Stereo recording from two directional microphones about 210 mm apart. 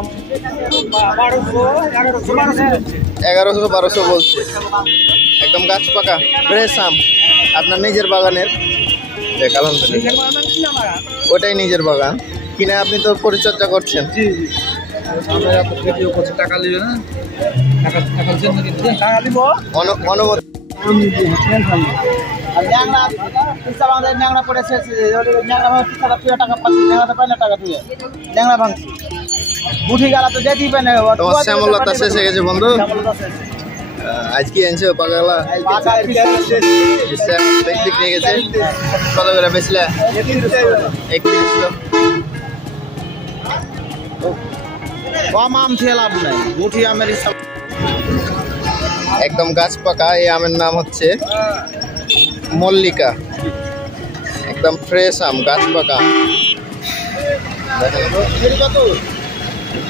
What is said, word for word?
এগারোশো বারোশো বলছে, একদম গাছ পাকা ফ্রেশ আম, আপনার নিজের বাগানের। দেখ আলহামদুলিল্লাহ, ওটাই নিজের বাগান, কিনে আপনি তো পরিচর্যা করছেন। অনুমতি ন্যাংরা পড়েছে, ন্যাংরা টাকা পাচ্ছি, ন্যাংরাতে পাই না টাকা তুই ন্যাংরা ভাঙছি, বুঝি গেলা তো যেতেই পাই না। শ্যামলতা শেষ হয়ে গেছে বন্ধু, আজকে আনছে পাকালা বিক্রি গেছে। কত করে বেচলে? একত্রিশ কম আম খেয়ে লাভ নাই, মুঠি আমের একদম গাছ পাকা। এই আমের নাম হচ্ছে মল্লিকা, একদম ফ্রেশ আম, গাছ পাকা।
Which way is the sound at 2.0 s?
30° left (ahead or behind).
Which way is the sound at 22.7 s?
25° right (ahead or behind).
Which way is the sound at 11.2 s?
5° left (ahead or behind).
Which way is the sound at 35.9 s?
30° left (ahead or behind).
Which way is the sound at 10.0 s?
50° left (ahead or behind).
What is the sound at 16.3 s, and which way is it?
Speech, 50° left (ahead or behind).